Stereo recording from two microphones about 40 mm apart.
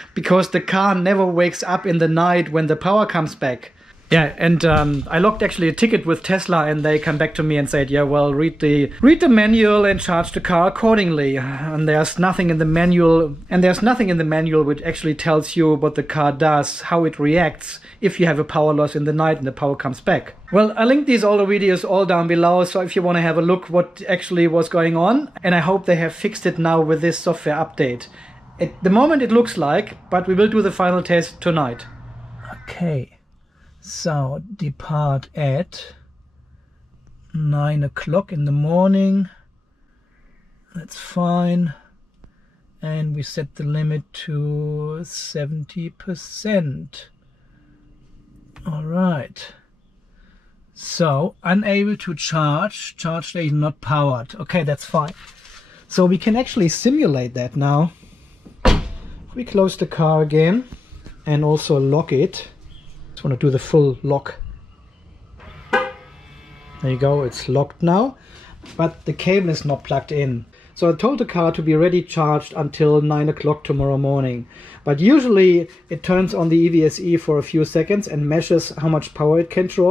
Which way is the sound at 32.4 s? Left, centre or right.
Centre.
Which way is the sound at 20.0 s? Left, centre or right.
Right.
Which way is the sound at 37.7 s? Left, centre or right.
Centre.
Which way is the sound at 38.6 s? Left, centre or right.
Right.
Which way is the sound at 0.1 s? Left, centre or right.
Centre.